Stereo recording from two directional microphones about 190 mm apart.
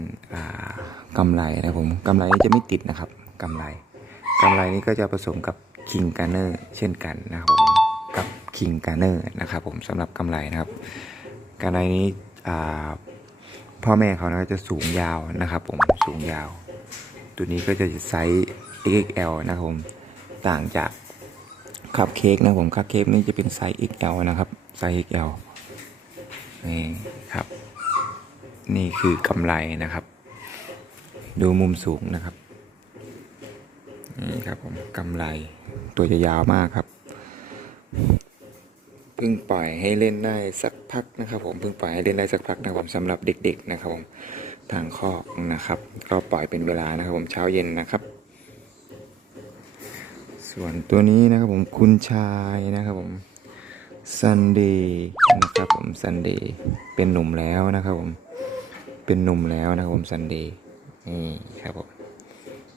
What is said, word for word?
กำไรนะผมกำไรจะไม่ติดนะครับกำไรกำไรนี้ก็จะผสมกับคิงการ์เนอร์เช่นกันนะครับผมกับคิงการ์เนอร์นะครับผมสำหรับกำไรนะครับกำไรนี้พ่อแม่เขานะจะสูงยาวนะครับผมสูงยาวตัวนี้ก็จะไซส์ เอ็กซ์ เอ็กซ์ แอล นะครับผมต่างจากคัพเค้กนะผมคัพเค้กนี่จะเป็นไซส์ เอ็กซ์ แอล นะครับไซส์ เอ็กซ์ แอล นี่ครับนี่คือกำไรนะครับดูมุมสูงนะครับนี่ครับผมกำไรตัวจะยาวมากครับเพิ่งปล่อยให้เล่นได้สักพักนะครับผมเพิ่งปล่อยให้เล่นได้สักพักนะครับผมสำหรับเด็กๆนะครับผมทางคอกนะครับก็ปล่อยเป็นเวลานะครับผมเช้าเย็นนะครับส่วนตัวนี้นะครับผมคุณชายนะครับผมซันเดย์นะครับผมซันเดย์เป็นหนุ่มแล้วนะครับผมเป็นหนุ่มแล้วนะครับผมซันเดย์นี่ครับผม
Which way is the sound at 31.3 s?
30° right (ahead or behind).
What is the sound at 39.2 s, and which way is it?
Speech, 50° right (ahead or behind).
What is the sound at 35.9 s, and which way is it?
Speech, 40° right (ahead or behind).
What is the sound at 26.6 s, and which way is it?
Speech, 20° right (ahead or behind).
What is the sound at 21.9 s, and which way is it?
Speech, 35° right (ahead or behind).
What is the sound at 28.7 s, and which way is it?
Speech, 5° left (ahead or behind).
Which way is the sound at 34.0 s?
15° right (ahead or behind).